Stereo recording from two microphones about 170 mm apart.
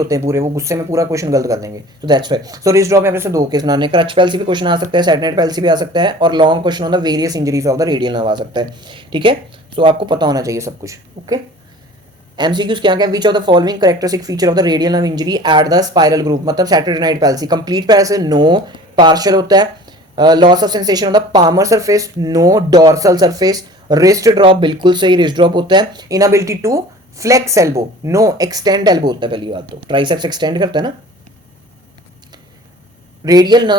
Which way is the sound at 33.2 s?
20° right (ahead or behind).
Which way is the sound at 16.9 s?
25° right (ahead or behind).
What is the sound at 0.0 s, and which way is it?
Speech, 15° right (ahead or behind).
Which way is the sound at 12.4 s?
25° right (ahead or behind).